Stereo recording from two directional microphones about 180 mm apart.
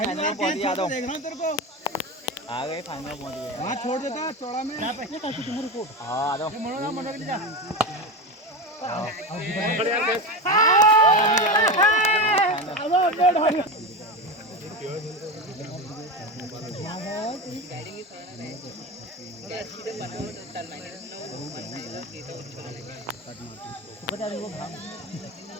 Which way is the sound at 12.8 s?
35° left (ahead or behind).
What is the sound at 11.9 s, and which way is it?
Run, 40° left (ahead or behind).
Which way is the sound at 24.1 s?
35° left (ahead or behind).